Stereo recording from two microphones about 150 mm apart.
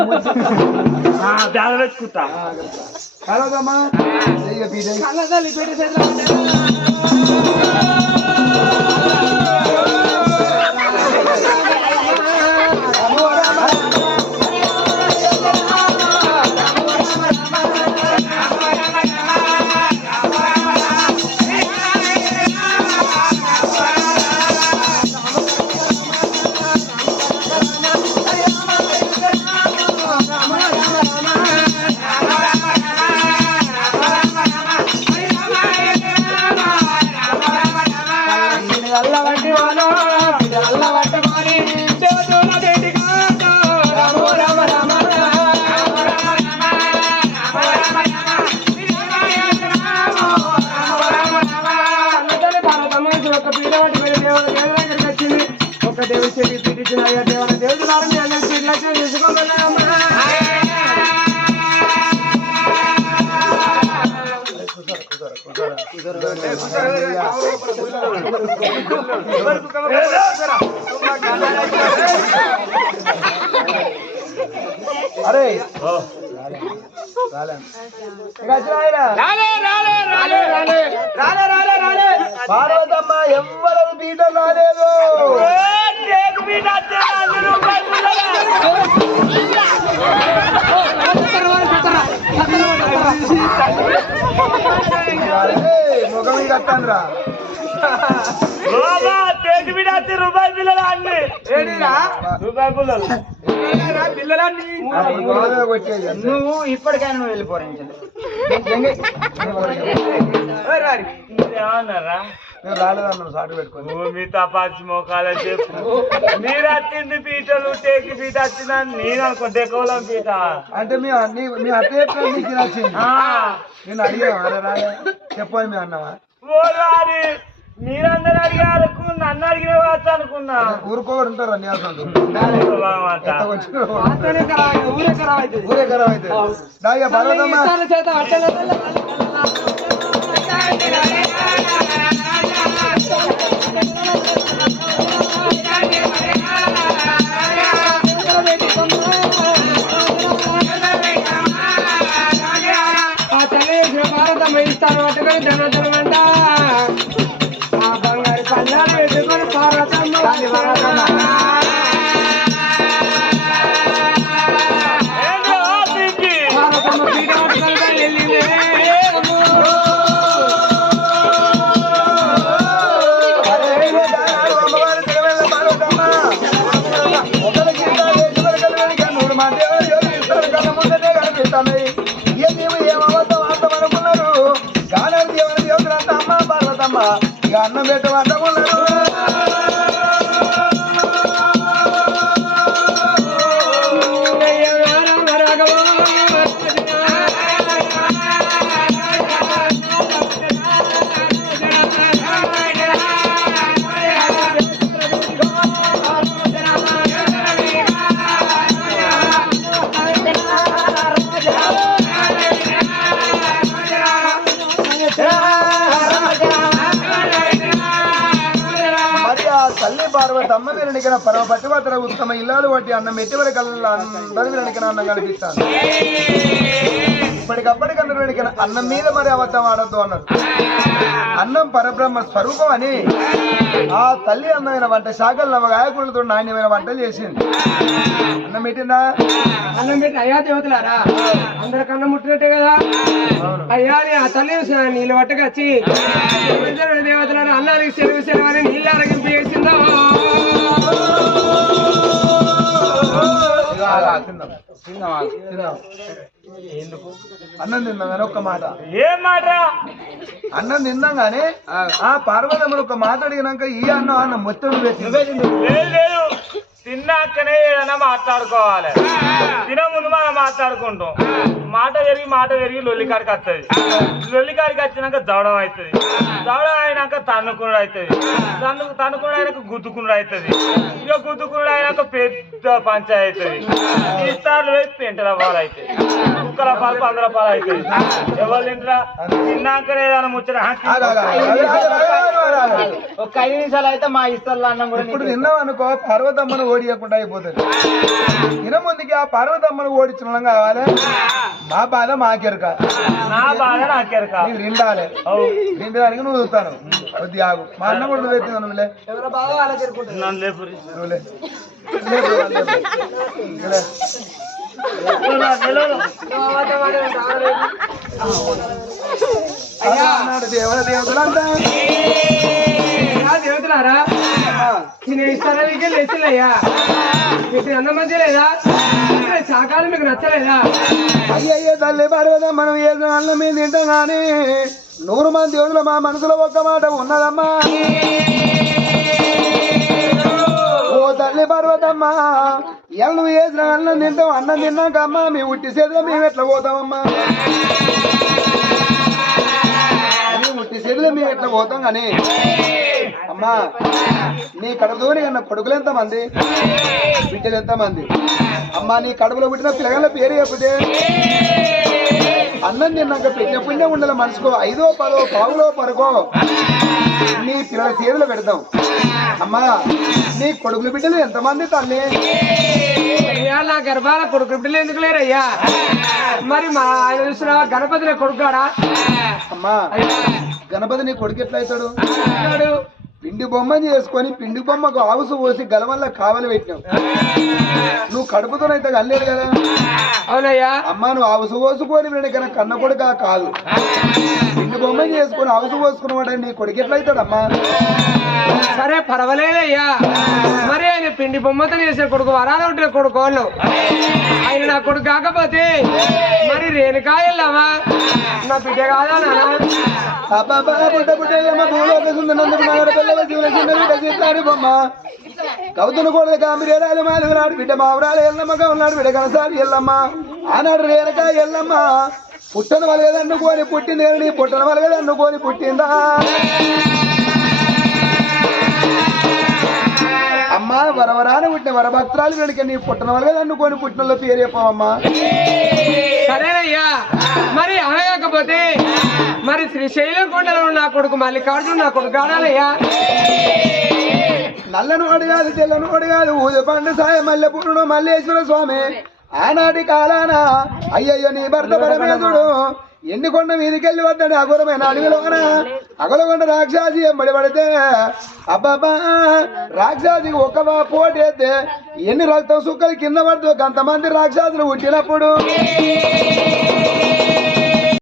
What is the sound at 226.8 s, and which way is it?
Music, 5° right (ahead or behind).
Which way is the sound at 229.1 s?
20° right (ahead or behind).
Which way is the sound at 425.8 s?
15° right (ahead or behind).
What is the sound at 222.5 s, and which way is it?
A man's voice, 15° right (ahead or behind).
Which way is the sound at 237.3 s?
5° right (ahead or behind).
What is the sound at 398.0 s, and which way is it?
Music, 5° right (ahead or behind).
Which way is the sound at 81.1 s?
20° right (ahead or behind).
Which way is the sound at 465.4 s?
5° right (ahead or behind).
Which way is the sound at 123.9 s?
15° right (ahead or behind).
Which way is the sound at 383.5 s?
25° right (ahead or behind).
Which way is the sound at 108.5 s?
5° right (ahead or behind).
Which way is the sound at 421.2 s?
25° right (ahead or behind).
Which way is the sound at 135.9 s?
25° right (ahead or behind).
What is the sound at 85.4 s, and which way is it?
Speech, 5° right (ahead or behind).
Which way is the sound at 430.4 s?
25° right (ahead or behind).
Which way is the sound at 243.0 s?
15° right (ahead or behind).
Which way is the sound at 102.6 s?
20° right (ahead or behind).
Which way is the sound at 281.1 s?
5° right (ahead or behind).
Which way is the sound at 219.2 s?
20° right (ahead or behind).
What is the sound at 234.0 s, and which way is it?
A man's voice, 20° right (ahead or behind).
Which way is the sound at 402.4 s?
Centre (ahead or behind).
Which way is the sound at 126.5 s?
10° right (ahead or behind).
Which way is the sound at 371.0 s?
20° right (ahead or behind).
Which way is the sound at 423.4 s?
25° right (ahead or behind).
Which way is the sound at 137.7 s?
35° right (ahead or behind).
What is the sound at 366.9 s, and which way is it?
Music, 5° right (ahead or behind).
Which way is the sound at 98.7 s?
10° right (ahead or behind).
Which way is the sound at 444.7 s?
25° right (ahead or behind).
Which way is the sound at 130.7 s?
20° right (ahead or behind).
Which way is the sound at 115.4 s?
10° left (ahead or behind).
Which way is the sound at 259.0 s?
5° right (ahead or behind).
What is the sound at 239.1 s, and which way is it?
Speech, centre (ahead or behind).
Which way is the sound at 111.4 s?
10° right (ahead or behind).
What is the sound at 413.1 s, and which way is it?
A man's voice, 30° right (ahead or behind).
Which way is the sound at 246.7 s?
75° right (ahead or behind).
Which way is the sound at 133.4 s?
20° right (ahead or behind).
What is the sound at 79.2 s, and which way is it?
A man's voice, 5° left (ahead or behind).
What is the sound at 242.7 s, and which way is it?
Speech, centre (ahead or behind).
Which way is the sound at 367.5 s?
20° right (ahead or behind).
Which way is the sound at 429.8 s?
10° right (ahead or behind).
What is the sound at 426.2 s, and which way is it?
A man's voice, 5° right (ahead or behind).